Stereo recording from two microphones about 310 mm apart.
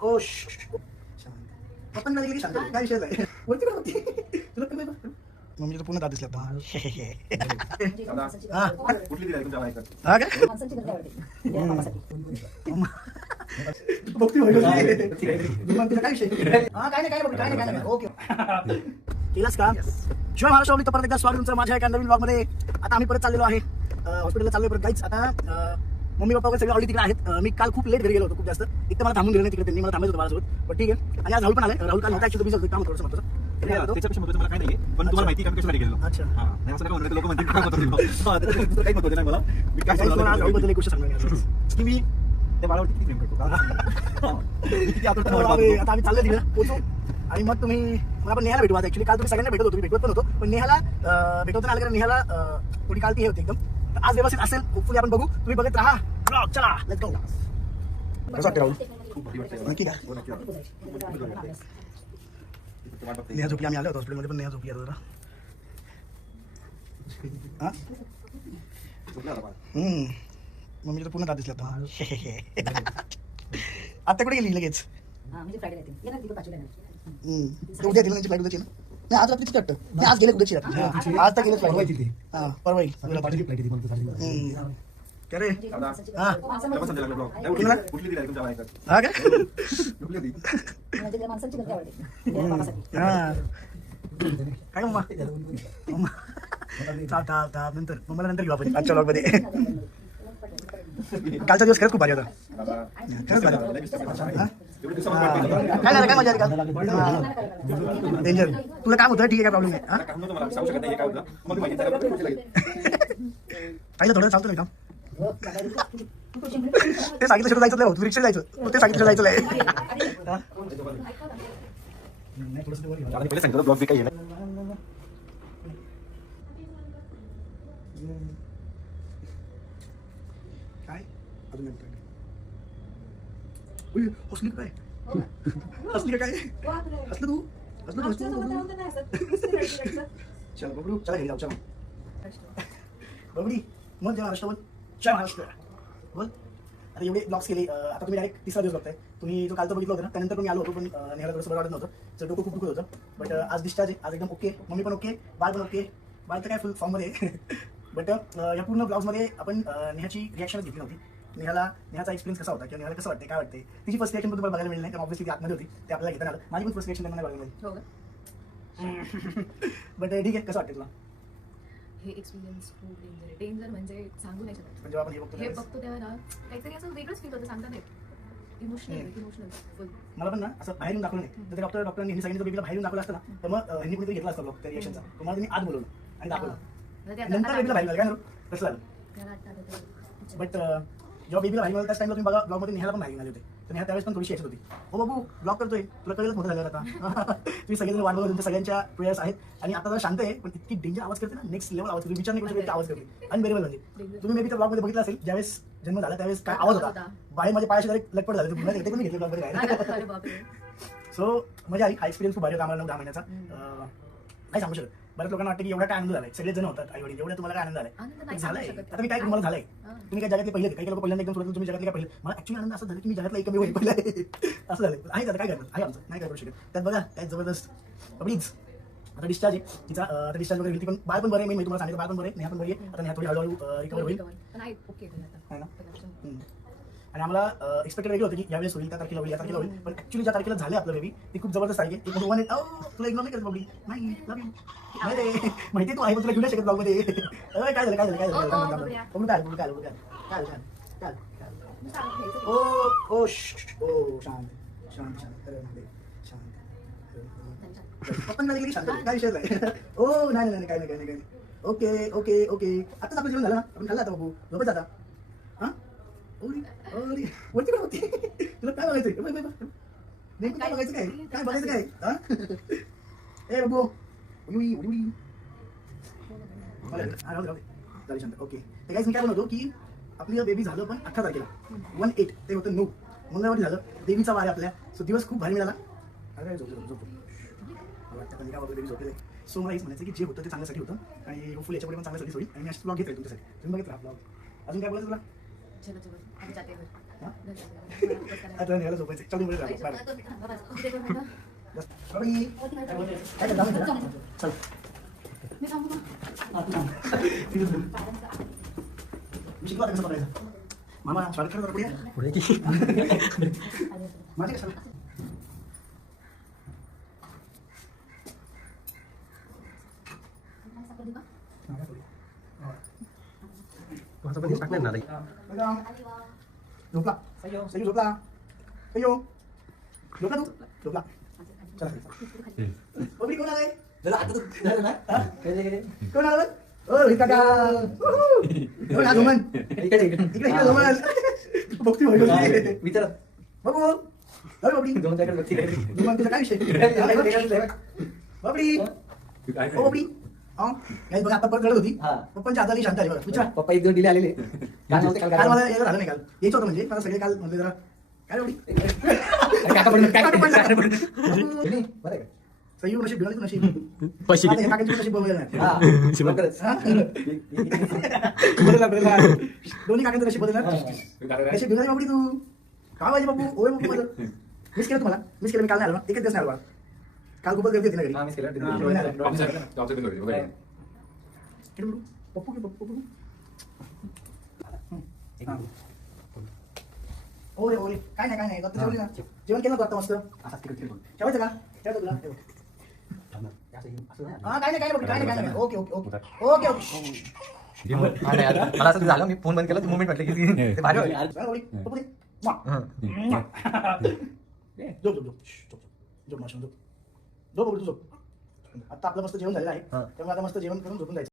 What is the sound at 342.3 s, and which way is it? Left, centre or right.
Speech, centre.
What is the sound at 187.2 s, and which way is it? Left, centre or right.
A man's voice, centre.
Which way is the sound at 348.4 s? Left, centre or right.
Centre.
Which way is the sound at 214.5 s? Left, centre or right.
Centre.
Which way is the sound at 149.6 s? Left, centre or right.
Centre.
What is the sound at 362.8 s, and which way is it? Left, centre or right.
A man's voice, centre.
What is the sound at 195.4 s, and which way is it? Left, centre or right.
A man's voice, centre.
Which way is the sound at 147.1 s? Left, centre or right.
Centre.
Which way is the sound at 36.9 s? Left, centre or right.
Centre.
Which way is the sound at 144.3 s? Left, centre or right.
Centre.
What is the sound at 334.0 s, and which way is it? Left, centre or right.
Speech, centre.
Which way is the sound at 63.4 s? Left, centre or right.
Centre.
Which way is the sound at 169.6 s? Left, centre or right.
Centre.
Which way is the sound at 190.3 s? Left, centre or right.
Centre.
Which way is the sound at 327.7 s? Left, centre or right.
Centre.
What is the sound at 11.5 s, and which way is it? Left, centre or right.
A man's voice, centre.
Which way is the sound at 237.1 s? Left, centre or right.
Centre.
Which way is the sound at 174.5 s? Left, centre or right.
Centre.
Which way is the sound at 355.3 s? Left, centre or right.
Centre.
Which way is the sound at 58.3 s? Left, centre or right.
Centre.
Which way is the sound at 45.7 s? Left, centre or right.
Centre.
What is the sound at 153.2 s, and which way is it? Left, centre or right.
Speech, centre.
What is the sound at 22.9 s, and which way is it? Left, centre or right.
Speech, centre.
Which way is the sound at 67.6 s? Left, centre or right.
Centre.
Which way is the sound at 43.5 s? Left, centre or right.
Centre.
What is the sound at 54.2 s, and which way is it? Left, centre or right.
Speech, centre.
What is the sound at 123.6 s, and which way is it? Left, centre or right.
A man's voice, centre.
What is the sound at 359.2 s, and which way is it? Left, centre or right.
Chuckle, centre.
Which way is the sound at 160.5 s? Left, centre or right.
Centre.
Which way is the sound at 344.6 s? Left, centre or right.
Centre.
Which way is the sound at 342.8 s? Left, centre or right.
Centre.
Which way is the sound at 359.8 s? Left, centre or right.
Centre.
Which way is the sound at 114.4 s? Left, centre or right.
Centre.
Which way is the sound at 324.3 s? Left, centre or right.
Centre.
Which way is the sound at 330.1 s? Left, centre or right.
Centre.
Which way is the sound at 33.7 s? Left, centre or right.
Centre.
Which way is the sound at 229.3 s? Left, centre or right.
Centre.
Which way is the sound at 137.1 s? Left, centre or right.
Centre.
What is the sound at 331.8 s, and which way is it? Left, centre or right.
Speech, centre.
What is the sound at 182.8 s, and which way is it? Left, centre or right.
A man's voice, centre.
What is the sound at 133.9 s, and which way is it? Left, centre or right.
Speech, centre.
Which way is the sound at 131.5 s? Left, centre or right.
Centre.